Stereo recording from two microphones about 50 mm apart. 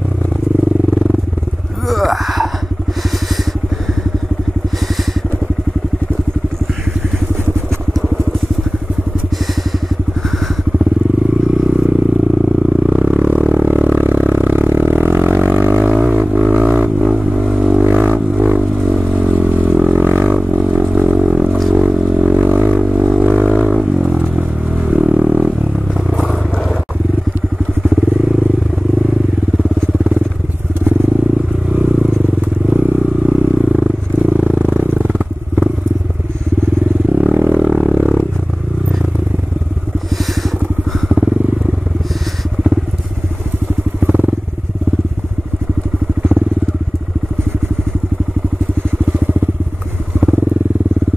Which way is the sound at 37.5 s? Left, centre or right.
Right.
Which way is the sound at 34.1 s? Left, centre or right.
Right.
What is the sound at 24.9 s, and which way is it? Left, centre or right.
Vehicle, centre.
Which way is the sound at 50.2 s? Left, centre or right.
Right.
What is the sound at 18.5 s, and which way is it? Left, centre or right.
Vehicle, centre.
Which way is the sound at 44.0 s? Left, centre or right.
Right.